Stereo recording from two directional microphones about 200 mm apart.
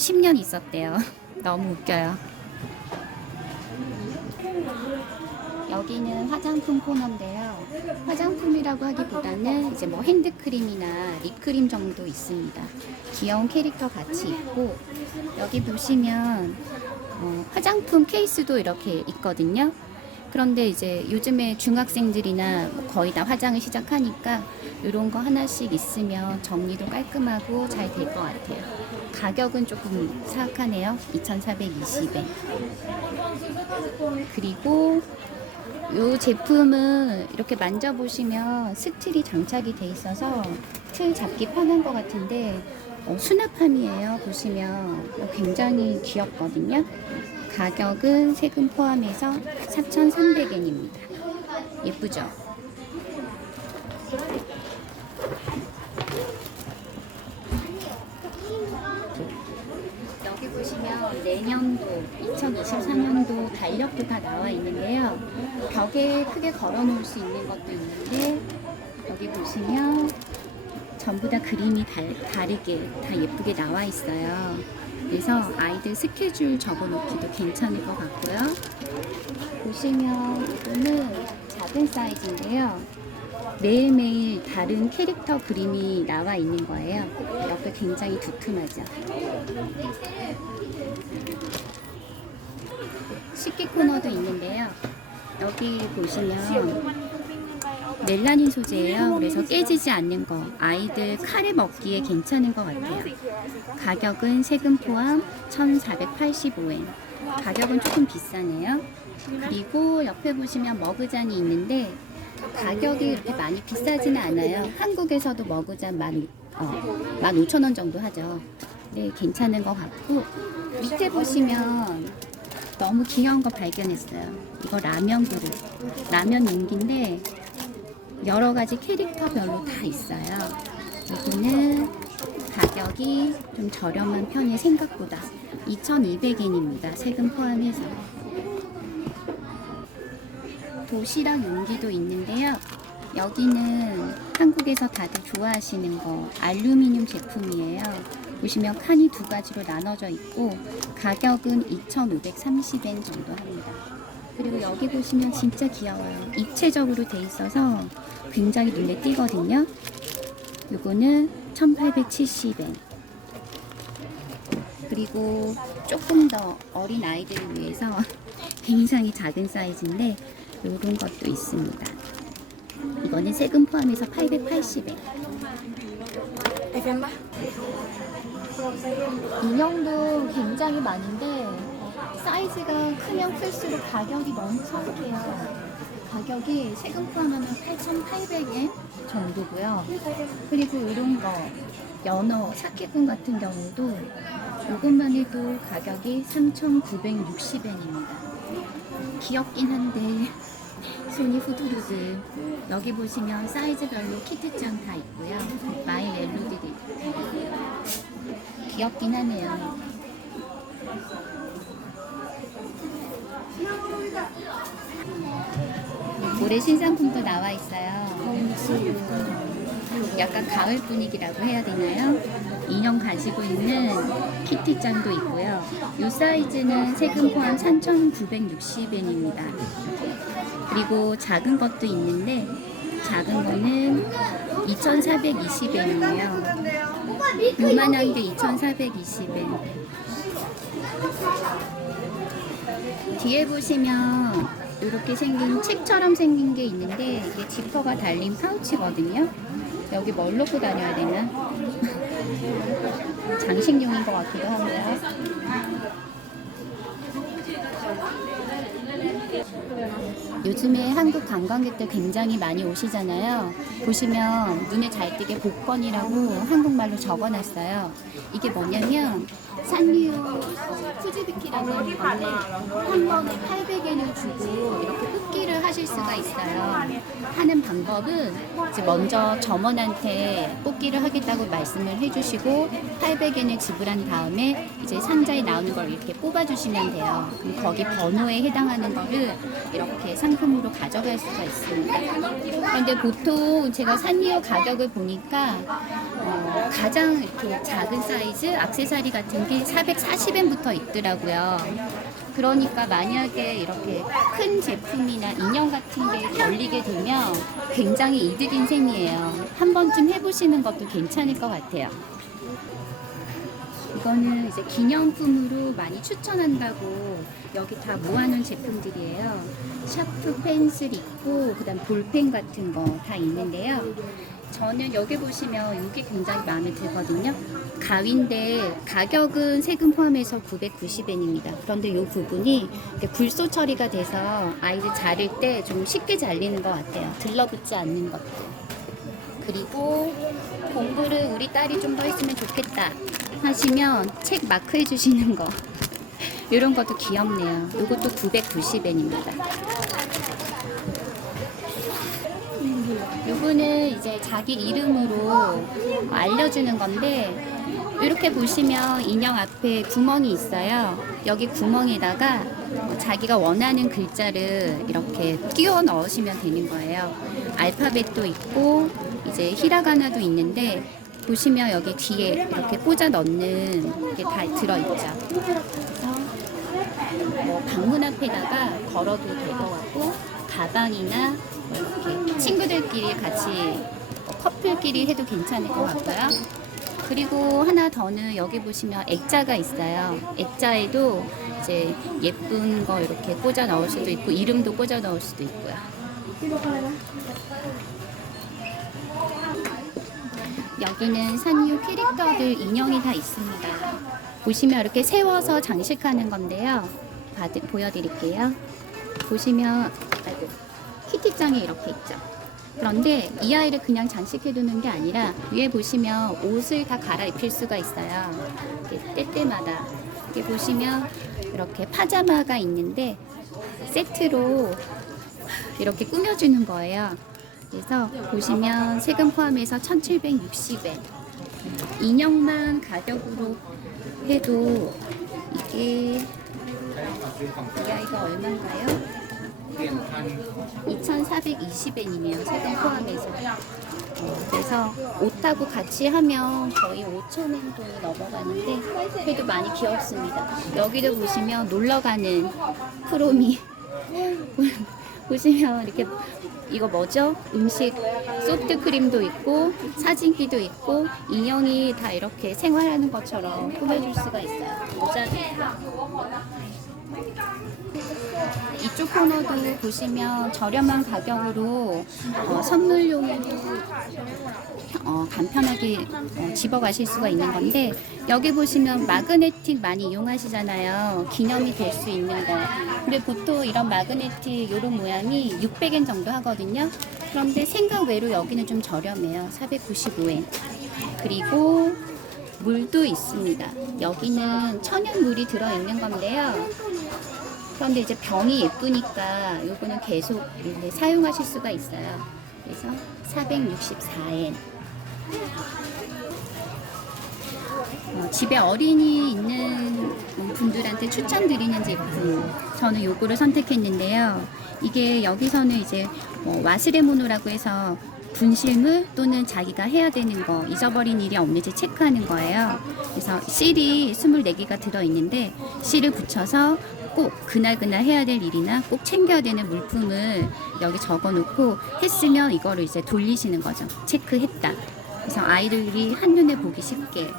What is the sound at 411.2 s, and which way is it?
Speech, 60° right (ahead or behind).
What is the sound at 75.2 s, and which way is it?
Speech, 50° left (ahead or behind).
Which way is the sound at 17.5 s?
55° right (ahead or behind).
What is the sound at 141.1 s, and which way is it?
A woman's voice, 55° left (ahead or behind).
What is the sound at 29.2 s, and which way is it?
Speech, 55° right (ahead or behind).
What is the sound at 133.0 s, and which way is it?
Speech, 50° left (ahead or behind).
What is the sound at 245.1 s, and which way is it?
A woman's voice, 50° left (ahead or behind).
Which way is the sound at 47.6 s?
55° right (ahead or behind).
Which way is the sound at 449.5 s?
30° right (ahead or behind).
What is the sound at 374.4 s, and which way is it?
A woman's voice, 45° right (ahead or behind).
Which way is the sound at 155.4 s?
60° left (ahead or behind).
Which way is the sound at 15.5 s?
35° right (ahead or behind).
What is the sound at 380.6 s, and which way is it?
A woman's voice, 35° right (ahead or behind).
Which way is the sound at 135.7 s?
60° left (ahead or behind).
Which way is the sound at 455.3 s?
40° right (ahead or behind).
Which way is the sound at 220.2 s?
50° left (ahead or behind).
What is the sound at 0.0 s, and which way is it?
Speech, 50° right (ahead or behind).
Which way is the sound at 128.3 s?
60° left (ahead or behind).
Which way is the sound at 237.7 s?
50° left (ahead or behind).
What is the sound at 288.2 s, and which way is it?
A woman's voice, 35° right (ahead or behind).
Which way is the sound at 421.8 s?
45° right (ahead or behind).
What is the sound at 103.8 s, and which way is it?
Speech, 60° left (ahead or behind).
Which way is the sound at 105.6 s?
60° left (ahead or behind).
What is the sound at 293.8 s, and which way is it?
A woman's voice, 30° right (ahead or behind).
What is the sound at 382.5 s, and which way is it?
A woman's voice, 40° right (ahead or behind).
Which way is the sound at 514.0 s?
55° left (ahead or behind).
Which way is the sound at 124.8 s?
55° left (ahead or behind).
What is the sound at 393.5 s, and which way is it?
A woman's voice, 50° right (ahead or behind).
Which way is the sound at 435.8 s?
55° right (ahead or behind).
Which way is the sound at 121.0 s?
40° left (ahead or behind).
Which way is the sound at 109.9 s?
60° left (ahead or behind).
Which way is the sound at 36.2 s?
55° right (ahead or behind).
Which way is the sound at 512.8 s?
55° left (ahead or behind).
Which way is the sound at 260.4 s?
20° right (ahead or behind).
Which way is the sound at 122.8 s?
55° left (ahead or behind).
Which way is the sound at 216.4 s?
40° left (ahead or behind).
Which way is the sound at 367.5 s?
50° right (ahead or behind).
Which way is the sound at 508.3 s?
55° left (ahead or behind).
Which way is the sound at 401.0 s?
45° right (ahead or behind).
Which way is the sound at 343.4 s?
45° left (ahead or behind).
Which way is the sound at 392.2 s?
45° right (ahead or behind).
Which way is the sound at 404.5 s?
40° right (ahead or behind).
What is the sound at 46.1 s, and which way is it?
Speech, 55° right (ahead or behind).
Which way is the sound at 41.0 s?
35° right (ahead or behind).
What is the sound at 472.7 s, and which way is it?
A woman's voice, 55° right (ahead or behind).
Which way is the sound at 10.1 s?
45° right (ahead or behind).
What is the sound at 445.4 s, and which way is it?
Speech, 40° right (ahead or behind).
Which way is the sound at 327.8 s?
50° left (ahead or behind).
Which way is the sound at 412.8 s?
60° right (ahead or behind).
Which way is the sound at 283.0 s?
35° right (ahead or behind).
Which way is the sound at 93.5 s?
50° left (ahead or behind).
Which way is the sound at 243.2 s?
50° left (ahead or behind).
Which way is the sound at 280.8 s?
35° right (ahead or behind).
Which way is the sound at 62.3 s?
55° left (ahead or behind).